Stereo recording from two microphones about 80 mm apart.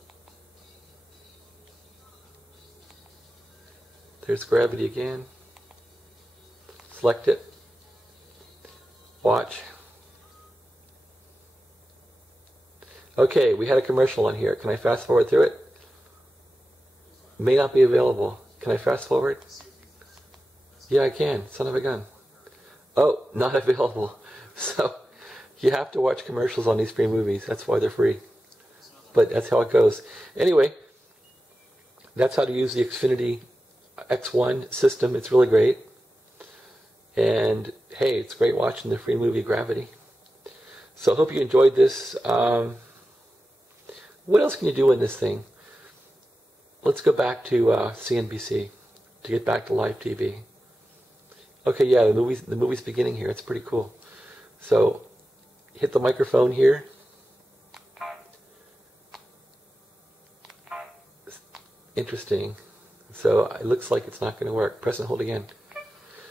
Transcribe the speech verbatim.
There's gravity again. Select it. Watch. Okay, we had a commercial on here. Can I fast forward through it? May not be available. Can I fast forward? Yeah, I can. Son of a gun. Oh, not available. So you have to watch commercials on these free movies. That's why they're free. But that's how it goes. Anyway, that's how to use the Xfinity X one system. It's really great. And hey, it's great watching the free movie Gravity. So I hope you enjoyed this. Um, what else can you do in this thing? Let's go back to uh, C N B C to get back to live T V. Okay, yeah, the movie's, the movie's beginning here. It's pretty cool. So hit the microphone here. Interesting. So it looks like it's not going to work. Press and hold again.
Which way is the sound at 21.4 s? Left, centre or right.
Right.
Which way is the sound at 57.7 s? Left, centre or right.
Centre.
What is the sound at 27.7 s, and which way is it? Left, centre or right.
Speech, centre.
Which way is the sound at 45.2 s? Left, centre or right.
Centre.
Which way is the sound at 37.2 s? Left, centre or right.
Centre.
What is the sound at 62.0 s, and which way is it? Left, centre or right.
Speech, right.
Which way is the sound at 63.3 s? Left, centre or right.
Centre.